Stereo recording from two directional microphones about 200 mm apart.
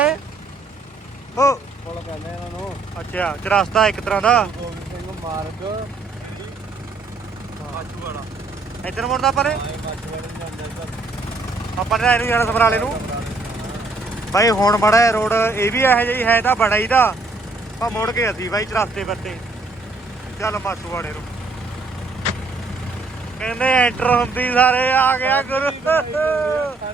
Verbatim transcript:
ਉਹ ਕੋਲ ਕਹਿੰਦੇ ਇਹਨਾਂ ਨੂੰ। ਅੱਛਾ ਚਰਸਤਾ ਇੱਕ ਤਰ੍ਹਾਂ ਦਾ ਗੋਬਿੰਦ ਸਿੰਘ ਮਾਰਗ ਮਾਛੂ ਵਾਲਾ ਇੱਧਰ ਮੁੜਦਾ ਪਰੇ ਆਪਾਂ ਨੇ ਇਹਨੂੰ ਯਾਰ ਸਮਰਾਲੇ ਨੂੰ ਬਾਈ। ਹੁਣ ਬੜਾ ਰੋਡ ਇਹ ਵੀ ਇਹੋ ਜਿਹੀ ਹੈ ਤਾਂ ਬੜਾ ਹੀ ਦਾ ਆਪਾਂ ਮੁੜ ਕੇ ਅਸੀਂ ਬਾਈ ਚਰਸਤੇ ਪੱਤੇ ਚੱਲ ਮਾਛੂ ਵਾਲੇ ਨੂੰ ਕਹਿੰਦੇ ਐਂਟਰ ਹੁੰਦੀ ਸਾਰੇ ਆ ਗਿਆ ਗੁਰੂ।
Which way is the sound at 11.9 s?
5° left (ahead or behind).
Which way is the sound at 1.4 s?
15° left (ahead or behind).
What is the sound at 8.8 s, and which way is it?
Speech, 5° left (ahead or behind).